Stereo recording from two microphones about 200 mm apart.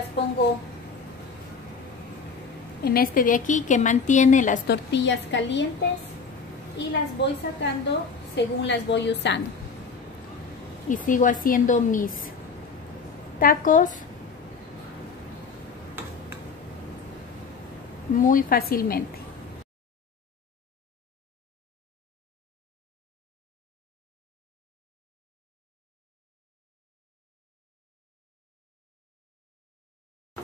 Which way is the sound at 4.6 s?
60° left (ahead or behind).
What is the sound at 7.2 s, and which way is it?
A woman's voice, 60° left (ahead or behind).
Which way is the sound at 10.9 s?
40° left (ahead or behind).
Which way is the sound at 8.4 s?
60° left (ahead or behind).